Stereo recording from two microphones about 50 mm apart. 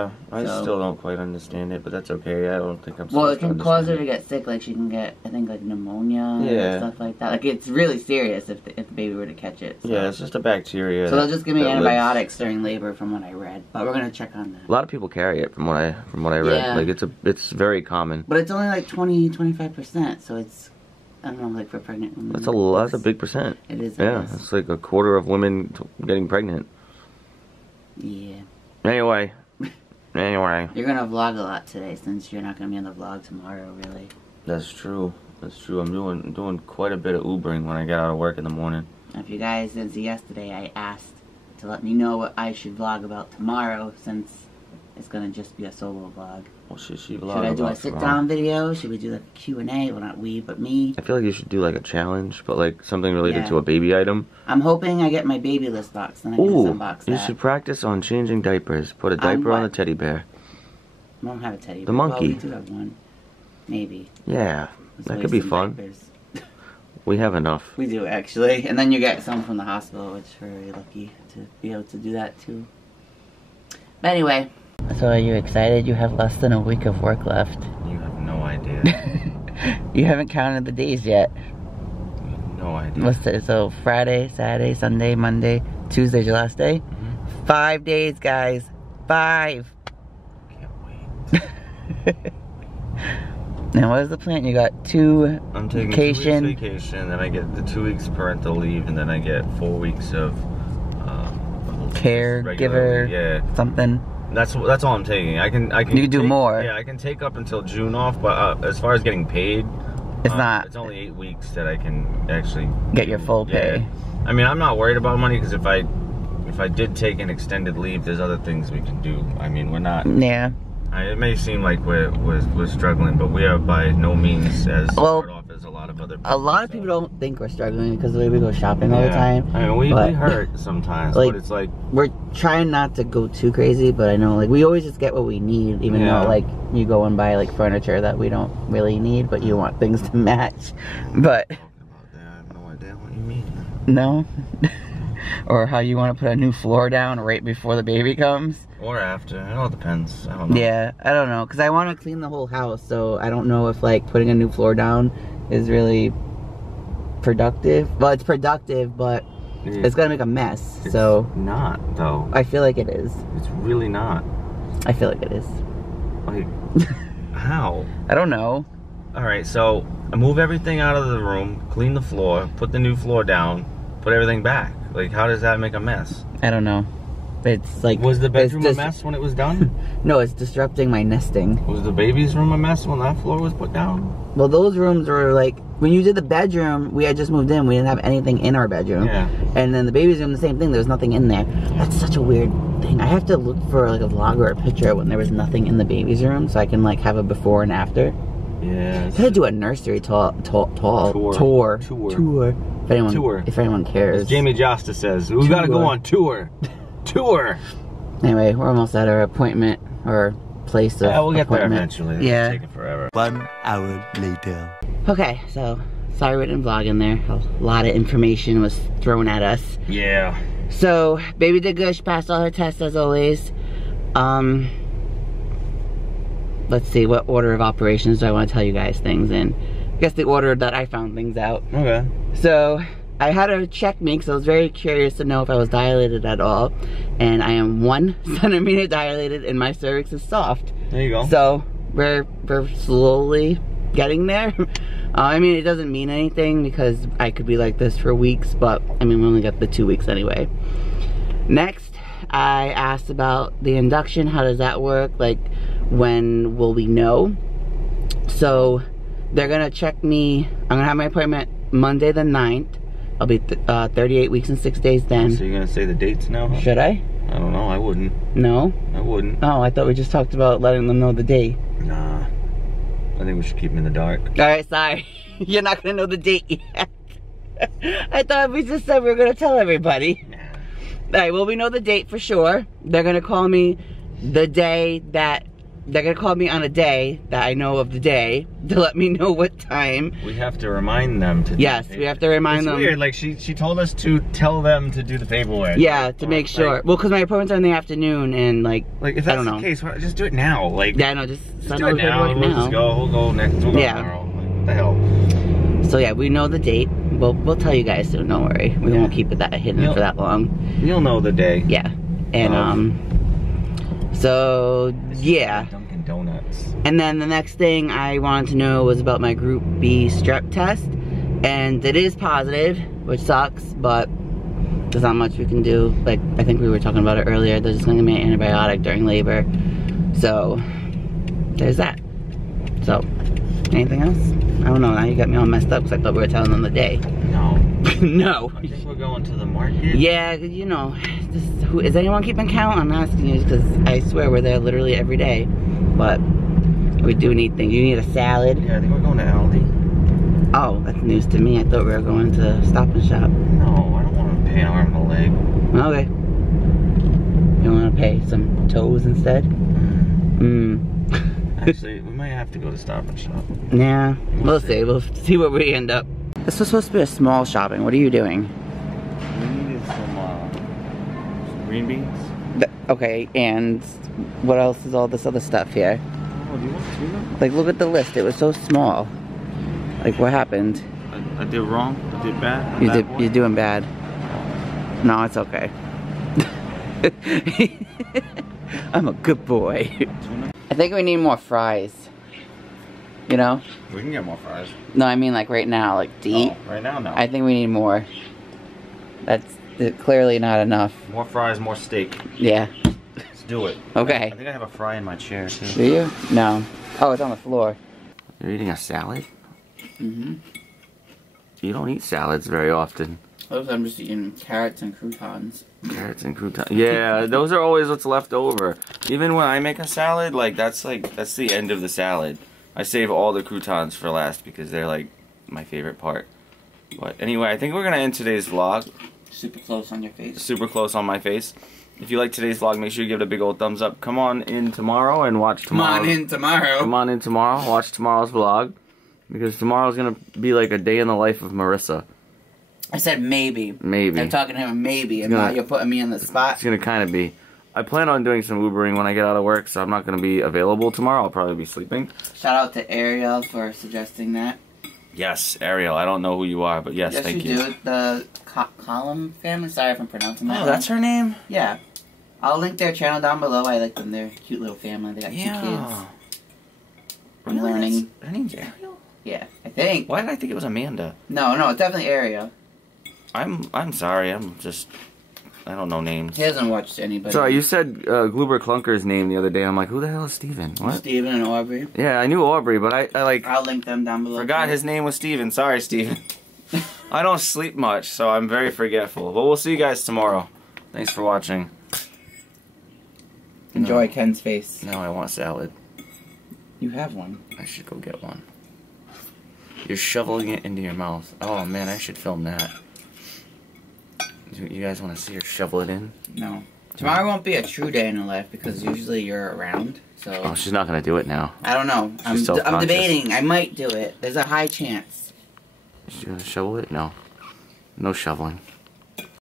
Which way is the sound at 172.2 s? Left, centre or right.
Centre.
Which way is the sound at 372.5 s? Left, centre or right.
Centre.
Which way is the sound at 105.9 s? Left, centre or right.
Centre.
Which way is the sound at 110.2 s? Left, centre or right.
Right.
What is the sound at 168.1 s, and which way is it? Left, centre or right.
Speech, right.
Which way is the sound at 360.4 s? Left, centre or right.
Centre.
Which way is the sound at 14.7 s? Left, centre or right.
Right.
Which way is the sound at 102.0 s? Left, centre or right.
Right.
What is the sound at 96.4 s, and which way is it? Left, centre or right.
Speech, centre.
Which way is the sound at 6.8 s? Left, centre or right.
Centre.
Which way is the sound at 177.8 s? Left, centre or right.
Centre.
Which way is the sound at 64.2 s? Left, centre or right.
Right.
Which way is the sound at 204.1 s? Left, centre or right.
Centre.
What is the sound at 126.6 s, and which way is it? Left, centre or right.
Speech, centre.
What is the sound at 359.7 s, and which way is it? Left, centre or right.
Vehicle, centre.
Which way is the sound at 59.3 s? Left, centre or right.
Centre.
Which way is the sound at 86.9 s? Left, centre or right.
Centre.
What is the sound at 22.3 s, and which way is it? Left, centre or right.
Speech, right.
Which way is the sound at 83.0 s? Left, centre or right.
Right.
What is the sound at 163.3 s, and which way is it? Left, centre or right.
Speech, centre.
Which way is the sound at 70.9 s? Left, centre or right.
Centre.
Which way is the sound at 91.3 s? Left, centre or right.
Right.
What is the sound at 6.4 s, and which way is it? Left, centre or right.
Speech, centre.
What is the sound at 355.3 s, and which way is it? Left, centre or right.
Vehicle, centre.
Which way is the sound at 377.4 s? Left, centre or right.
Centre.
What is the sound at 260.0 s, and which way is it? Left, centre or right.
Speech, centre.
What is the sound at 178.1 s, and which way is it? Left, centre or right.
Speech, centre.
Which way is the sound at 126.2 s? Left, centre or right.
Right.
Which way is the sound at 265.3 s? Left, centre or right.
Centre.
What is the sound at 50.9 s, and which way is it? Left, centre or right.
Speech, right.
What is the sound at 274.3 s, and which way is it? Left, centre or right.
Speech, centre.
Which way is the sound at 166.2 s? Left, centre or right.
Centre.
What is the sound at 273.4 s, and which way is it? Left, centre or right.
Speech, centre.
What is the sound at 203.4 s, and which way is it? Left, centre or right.
A man's voice, centre.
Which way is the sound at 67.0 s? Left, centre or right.
Right.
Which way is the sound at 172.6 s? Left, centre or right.
Centre.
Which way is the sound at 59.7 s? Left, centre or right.
Right.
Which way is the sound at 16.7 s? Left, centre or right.
Right.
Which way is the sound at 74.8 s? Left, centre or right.
Right.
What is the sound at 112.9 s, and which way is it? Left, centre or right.
Speech, right.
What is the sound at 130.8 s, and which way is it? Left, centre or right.
Speech, centre.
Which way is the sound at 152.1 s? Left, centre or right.
Centre.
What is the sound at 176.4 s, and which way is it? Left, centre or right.
Speech, right.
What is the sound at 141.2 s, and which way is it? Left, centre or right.
Speech, right.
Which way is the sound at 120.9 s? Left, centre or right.
Centre.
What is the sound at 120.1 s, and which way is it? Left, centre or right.
Speech, centre.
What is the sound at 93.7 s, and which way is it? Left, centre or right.
Speech, right.